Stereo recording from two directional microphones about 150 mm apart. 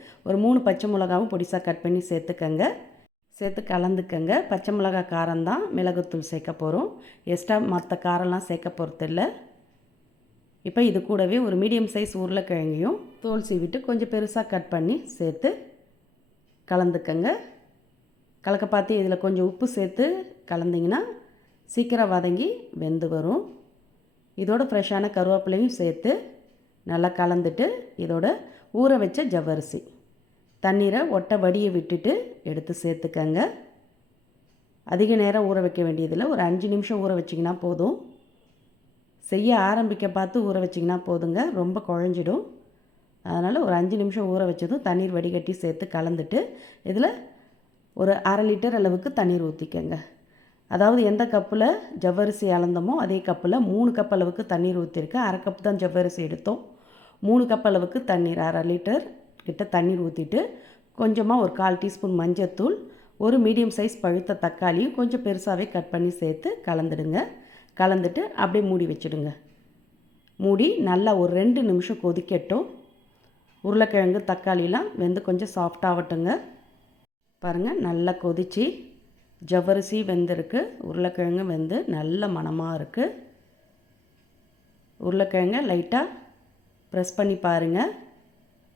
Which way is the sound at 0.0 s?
15° left (ahead or behind).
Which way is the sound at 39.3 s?
20° left (ahead or behind).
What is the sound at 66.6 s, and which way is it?
A woman's voice, 20° left (ahead or behind).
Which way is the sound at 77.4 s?
20° left (ahead or behind).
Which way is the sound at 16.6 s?
20° left (ahead or behind).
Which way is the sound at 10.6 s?
15° left (ahead or behind).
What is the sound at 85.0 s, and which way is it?
A woman's voice, 15° left (ahead or behind).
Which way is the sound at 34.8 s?
20° left (ahead or behind).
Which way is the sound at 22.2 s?
20° left (ahead or behind).